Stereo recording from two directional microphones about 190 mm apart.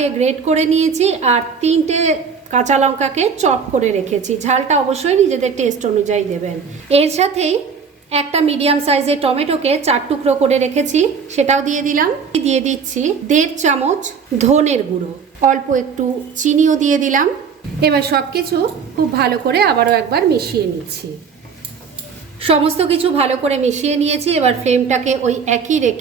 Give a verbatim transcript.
Great করে নিয়েছি আর তিনটে কাঁচা লঙ্কাকে চপ করে রেখেছি। ঝালটা অবশ্যই নিজেদের টেস্ট অনুযায়ী দেবেন। এর সাথেই একটা মিডিয়াম সাইজের টমেটোকে চার টুকরো করে রেখেছি, সেটাও দিয়ে দিলাম। দিয়ে দিচ্ছি দেড় চামচ ধনের গুঁড়ো, অল্প একটু চিনিও দিয়ে দিলাম। এবার সব কিছু খুব ভালো করে আবারও একবার মিশিয়ে নিচ্ছি। সমস্ত কিছু ভালো করে মিশিয়ে নিয়েছি। এবার ফ্লেমটাকে ওই একই রেখে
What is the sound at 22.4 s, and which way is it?
A woman's voice, 30° right (ahead or behind).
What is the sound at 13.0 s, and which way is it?
A woman's voice, 40° right (ahead or behind).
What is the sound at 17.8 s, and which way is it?
A woman's voice, 55° right (ahead or behind).